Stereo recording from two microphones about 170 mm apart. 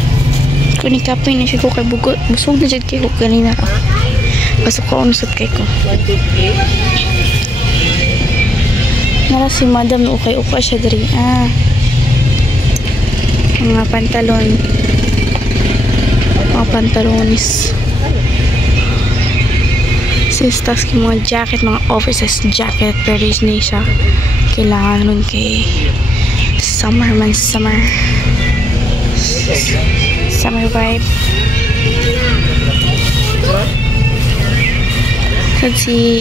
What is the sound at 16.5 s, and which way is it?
Speech, 15° left (ahead or behind).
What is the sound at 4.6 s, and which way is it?
Speech, 10° left (ahead or behind).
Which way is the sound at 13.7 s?
5° left (ahead or behind).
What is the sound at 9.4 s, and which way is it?
Speech, 25° left (ahead or behind).